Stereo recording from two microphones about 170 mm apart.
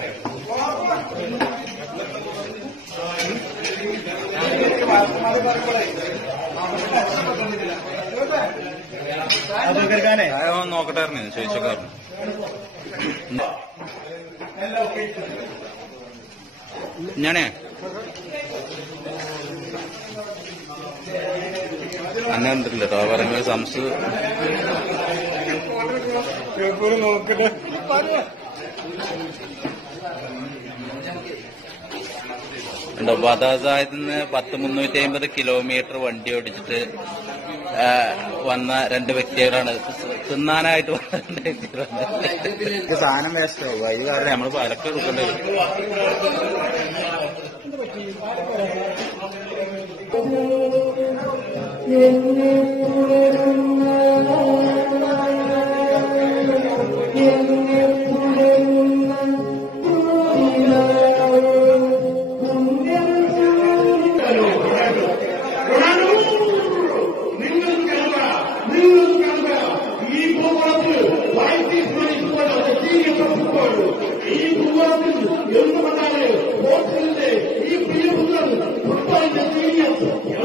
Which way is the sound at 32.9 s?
Centre (ahead or behind).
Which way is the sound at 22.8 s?
Centre (ahead or behind).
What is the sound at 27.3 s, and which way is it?
Speech, 35° right (ahead or behind).